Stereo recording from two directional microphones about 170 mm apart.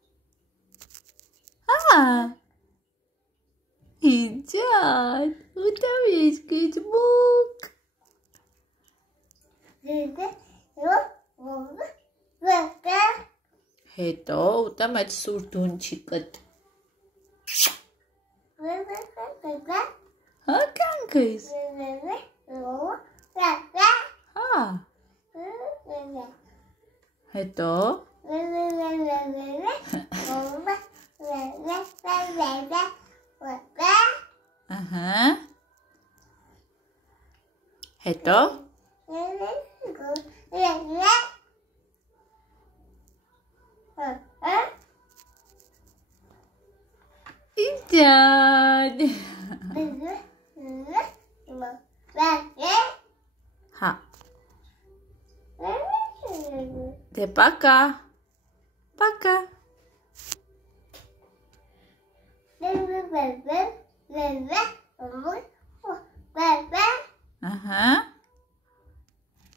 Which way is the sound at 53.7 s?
20° left (ahead or behind).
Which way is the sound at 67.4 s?
25° left (ahead or behind).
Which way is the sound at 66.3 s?
5° left (ahead or behind).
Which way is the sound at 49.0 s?
25° left (ahead or behind).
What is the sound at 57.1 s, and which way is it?
A woman's voice, 25° left (ahead or behind).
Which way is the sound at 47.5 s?
25° left (ahead or behind).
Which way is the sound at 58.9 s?
25° left (ahead or behind).